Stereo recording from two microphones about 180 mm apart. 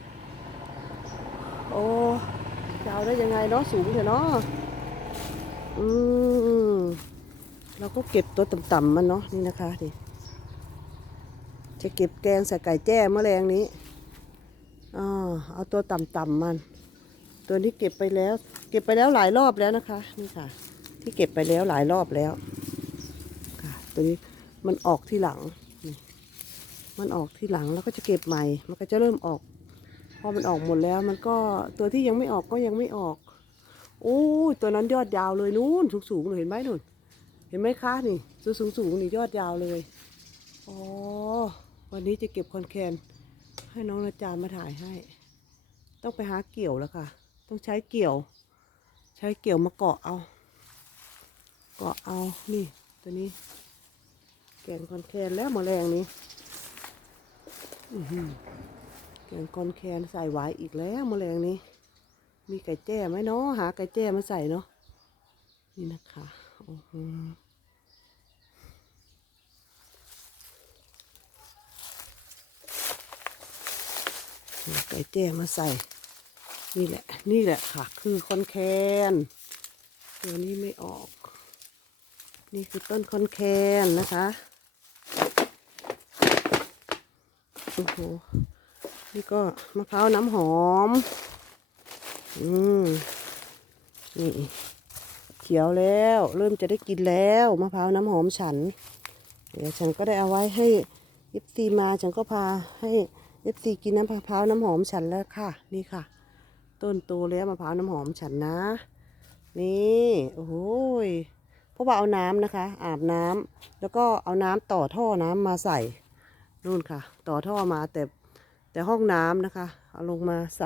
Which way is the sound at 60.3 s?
25° left (ahead or behind).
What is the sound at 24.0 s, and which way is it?
Speech, 20° left (ahead or behind).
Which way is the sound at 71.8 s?
20° left (ahead or behind).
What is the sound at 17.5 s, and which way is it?
Speech, 20° left (ahead or behind).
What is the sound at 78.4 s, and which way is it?
Speech, 30° left (ahead or behind).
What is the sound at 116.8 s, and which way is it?
Speech, centre (ahead or behind).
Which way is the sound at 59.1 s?
25° left (ahead or behind).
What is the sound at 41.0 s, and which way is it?
Bird, 35° left (ahead or behind).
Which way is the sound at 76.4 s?
15° left (ahead or behind).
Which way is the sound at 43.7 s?
45° left (ahead or behind).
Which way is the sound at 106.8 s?
25° left (ahead or behind).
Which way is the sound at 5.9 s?
25° left (ahead or behind).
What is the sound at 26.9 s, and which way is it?
Speech, 30° left (ahead or behind).